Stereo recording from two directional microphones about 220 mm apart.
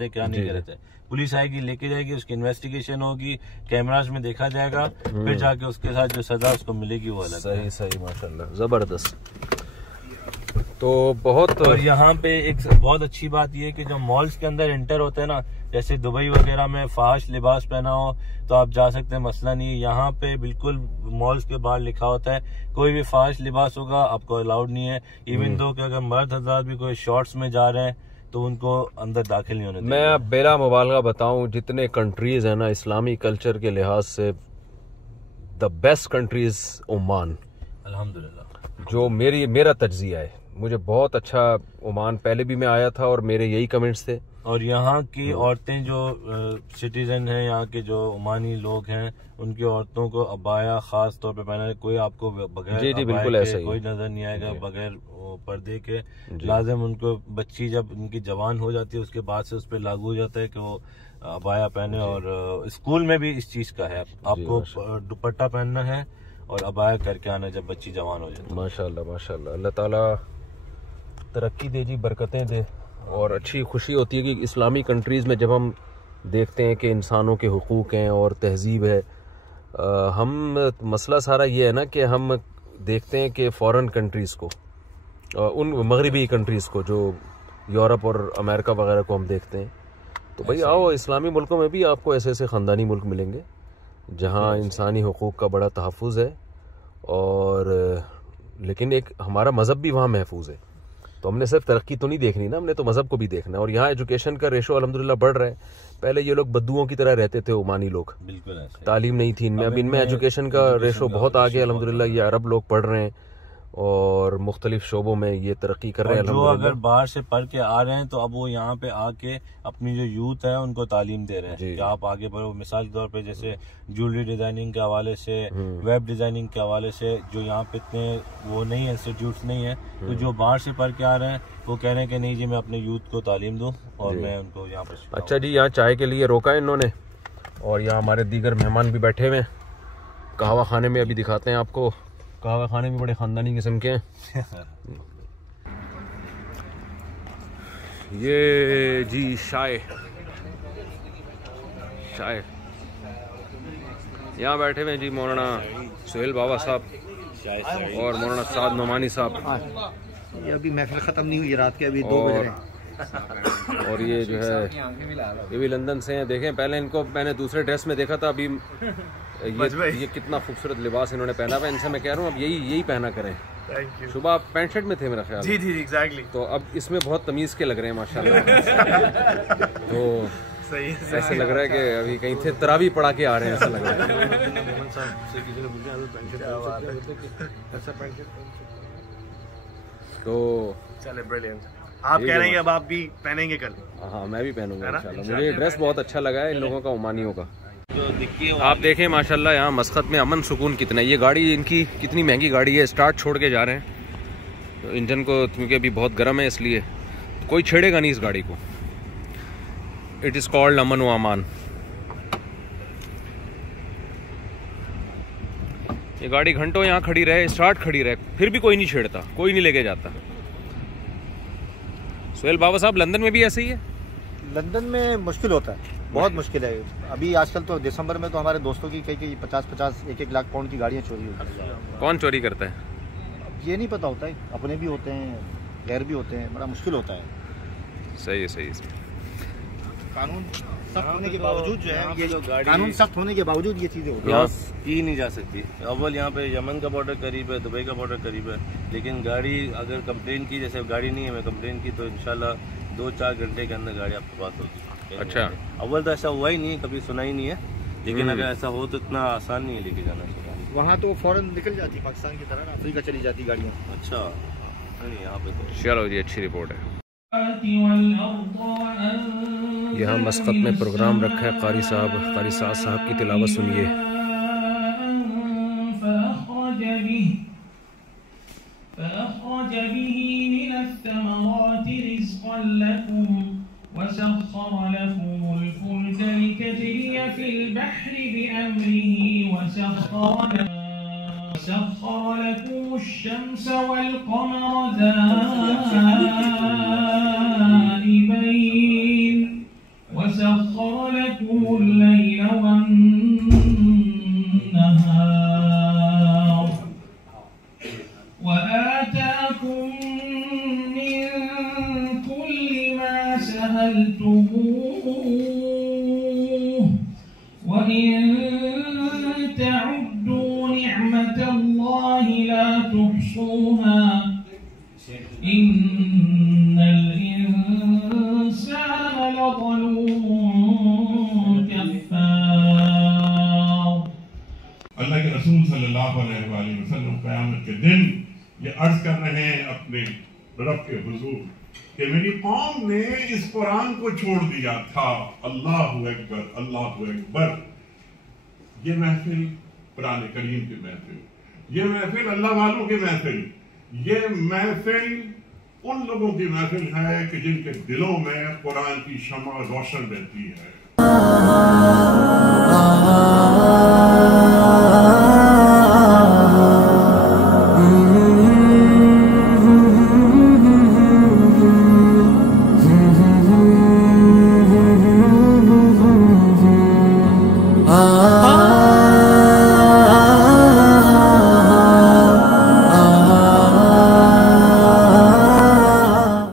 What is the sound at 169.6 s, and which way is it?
Speech, centre (ahead or behind).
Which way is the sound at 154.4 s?
10° right (ahead or behind).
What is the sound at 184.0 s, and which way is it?
Speech, 50° right (ahead or behind).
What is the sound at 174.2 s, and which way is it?
Speech, centre (ahead or behind).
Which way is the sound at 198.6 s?
5° right (ahead or behind).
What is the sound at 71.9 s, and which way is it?
Speech, 40° left (ahead or behind).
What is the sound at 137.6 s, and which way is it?
Speech, 35° left (ahead or behind).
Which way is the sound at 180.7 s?
Centre (ahead or behind).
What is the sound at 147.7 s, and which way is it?
Speech, 10° right (ahead or behind).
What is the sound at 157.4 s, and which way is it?
Speech, 40° right (ahead or behind).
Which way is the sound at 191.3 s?
20° left (ahead or behind).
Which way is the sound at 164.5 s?
25° right (ahead or behind).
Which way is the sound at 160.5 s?
45° left (ahead or behind).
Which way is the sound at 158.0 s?
5° right (ahead or behind).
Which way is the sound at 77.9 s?
20° right (ahead or behind).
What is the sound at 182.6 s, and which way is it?
Speech, centre (ahead or behind).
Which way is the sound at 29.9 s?
5° left (ahead or behind).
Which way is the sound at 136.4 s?
10° right (ahead or behind).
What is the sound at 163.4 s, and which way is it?
Speech, 20° left (ahead or behind).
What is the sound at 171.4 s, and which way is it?
Speech, 15° left (ahead or behind).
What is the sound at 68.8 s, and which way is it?
Speech, centre (ahead or behind).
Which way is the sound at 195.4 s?
15° left (ahead or behind).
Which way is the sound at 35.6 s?
Centre (ahead or behind).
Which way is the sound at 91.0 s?
15° right (ahead or behind).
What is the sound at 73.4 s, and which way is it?
Speech, 10° right (ahead or behind).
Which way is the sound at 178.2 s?
45° right (ahead or behind).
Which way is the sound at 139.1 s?
10° right (ahead or behind).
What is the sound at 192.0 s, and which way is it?
Speech, 5° left (ahead or behind).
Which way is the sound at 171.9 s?
Centre (ahead or behind).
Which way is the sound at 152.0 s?
10° right (ahead or behind).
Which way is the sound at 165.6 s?
Centre (ahead or behind).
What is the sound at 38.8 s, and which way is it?
A man's voice, 10° left (ahead or behind).